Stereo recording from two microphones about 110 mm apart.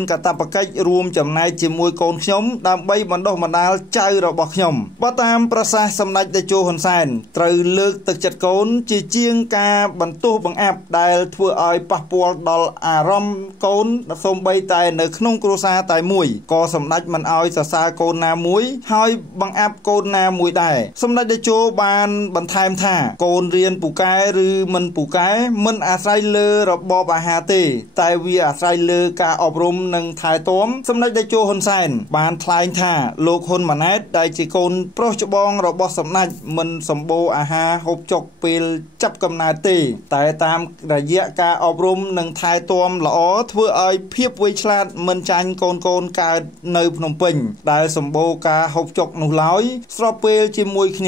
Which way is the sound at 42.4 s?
35° left (ahead or behind).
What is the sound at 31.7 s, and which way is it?
Speech, 40° left (ahead or behind).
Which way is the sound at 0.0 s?
30° left (ahead or behind).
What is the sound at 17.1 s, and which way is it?
Speech, 30° left (ahead or behind).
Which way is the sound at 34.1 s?
35° left (ahead or behind).